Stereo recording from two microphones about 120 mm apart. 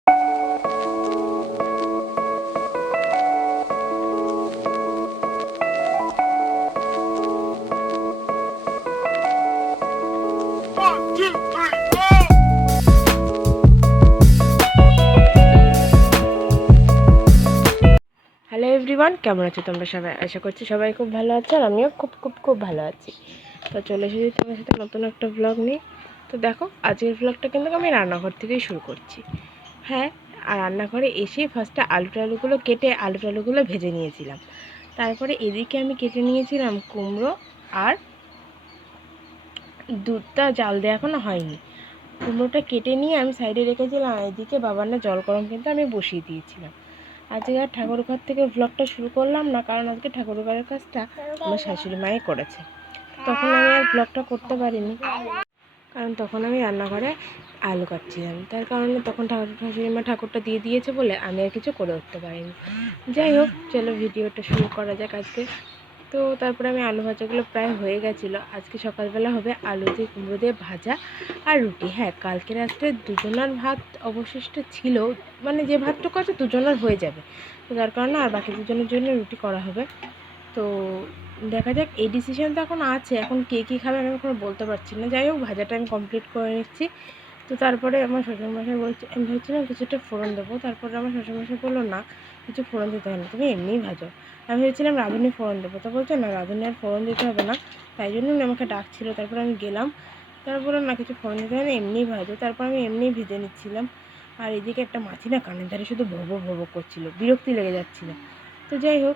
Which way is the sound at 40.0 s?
15° right (ahead or behind).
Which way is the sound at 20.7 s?
5° right (ahead or behind).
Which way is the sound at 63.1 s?
10° right (ahead or behind).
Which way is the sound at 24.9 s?
30° left (ahead or behind).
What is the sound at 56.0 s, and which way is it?
Speech, 25° right (ahead or behind).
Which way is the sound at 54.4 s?
20° right (ahead or behind).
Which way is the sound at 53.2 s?
Centre (ahead or behind).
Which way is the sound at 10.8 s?
Centre (ahead or behind).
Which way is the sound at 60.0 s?
Centre (ahead or behind).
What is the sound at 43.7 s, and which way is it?
Speech, 25° right (ahead or behind).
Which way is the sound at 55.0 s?
Centre (ahead or behind).